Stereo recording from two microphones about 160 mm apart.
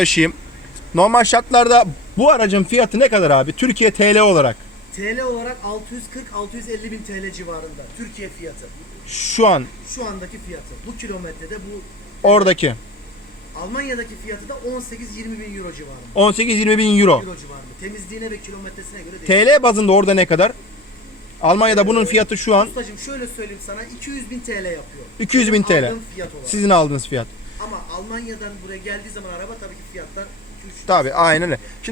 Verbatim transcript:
yaşayayım. Normal şartlarda bu aracın fiyatı ne kadar abi? Türkiye T L olarak. T L olarak altı yüz kırk altı yüz elli bin T L civarında. Türkiye fiyatı. Şu an. Şu andaki fiyatı. Bu kilometrede bu. Oradaki. Almanya'daki fiyatı da on sekiz yirmi bin euro civarında. on sekiz yirmi bin euro. Euro civarında. Temizliğine ve kilometresine göre değil. T L bazında orada ne kadar? Almanya'da ee, bunun fiyatı şu an. Ustacığım şöyle söyleyeyim sana, iki yüz bin T L yapıyor. iki yüz bin T L. Sizin aldığınız fiyat. Ama Almanya'dan buraya geldiği zaman araba tabii ki fiyatlar. Tabii aynen öyle. Şimdi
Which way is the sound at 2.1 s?
45° left (ahead or behind).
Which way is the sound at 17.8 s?
60° left (ahead or behind).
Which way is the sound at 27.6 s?
70° left (ahead or behind).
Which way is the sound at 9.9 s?
60° left (ahead or behind).